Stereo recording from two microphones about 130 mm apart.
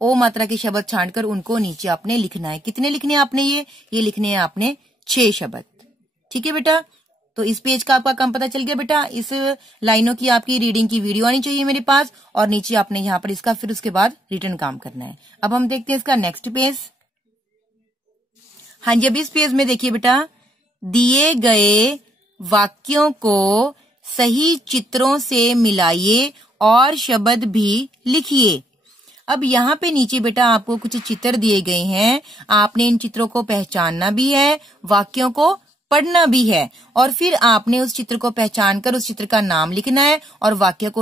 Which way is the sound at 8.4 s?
35° right (ahead or behind).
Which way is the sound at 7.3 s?
Centre (ahead or behind).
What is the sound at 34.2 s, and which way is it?
A woman's voice, centre (ahead or behind).